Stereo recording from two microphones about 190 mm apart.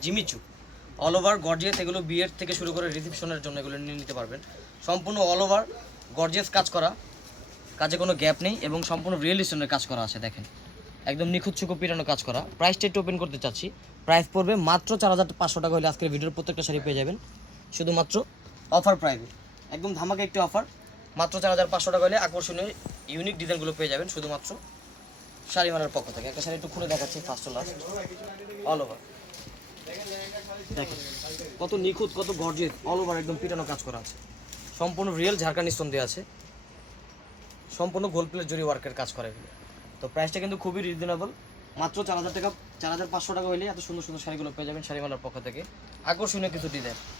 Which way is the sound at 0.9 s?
10° right (ahead or behind).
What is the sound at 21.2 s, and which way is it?
Speech, 15° right (ahead or behind).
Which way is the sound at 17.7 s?
50° right (ahead or behind).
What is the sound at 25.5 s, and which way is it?
Speech, 10° right (ahead or behind).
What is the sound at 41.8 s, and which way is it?
Speech, 35° left (ahead or behind).